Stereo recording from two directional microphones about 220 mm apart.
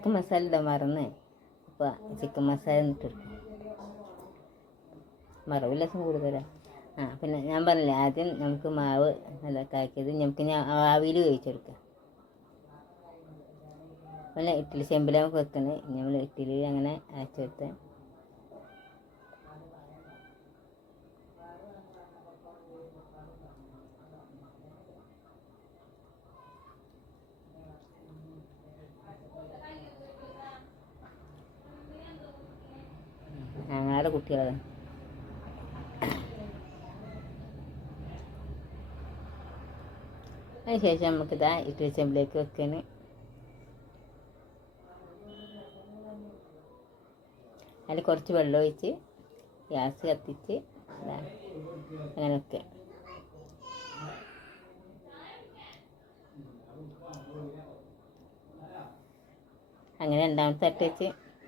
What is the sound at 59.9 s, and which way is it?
A woman's voice, 25° left (ahead or behind).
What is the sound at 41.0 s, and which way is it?
A woman's voice, 25° left (ahead or behind).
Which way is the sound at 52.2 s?
25° left (ahead or behind).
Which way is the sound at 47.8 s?
25° left (ahead or behind).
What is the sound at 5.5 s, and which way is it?
A woman's voice, 20° left (ahead or behind).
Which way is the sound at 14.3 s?
20° left (ahead or behind).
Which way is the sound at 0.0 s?
20° left (ahead or behind).